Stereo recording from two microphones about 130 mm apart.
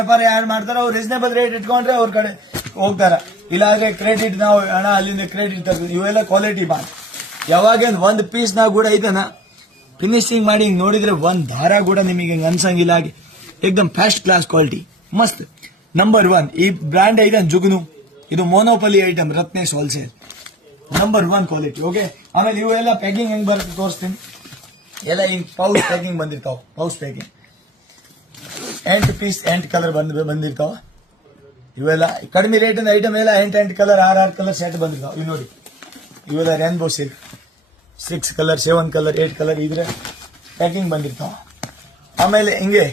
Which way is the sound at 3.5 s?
40° right (ahead or behind).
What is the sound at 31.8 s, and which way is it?
A man's voice, 30° right (ahead or behind).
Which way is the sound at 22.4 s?
85° right.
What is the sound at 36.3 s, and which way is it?
A man's voice, 25° right (ahead or behind).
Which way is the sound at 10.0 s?
45° right (ahead or behind).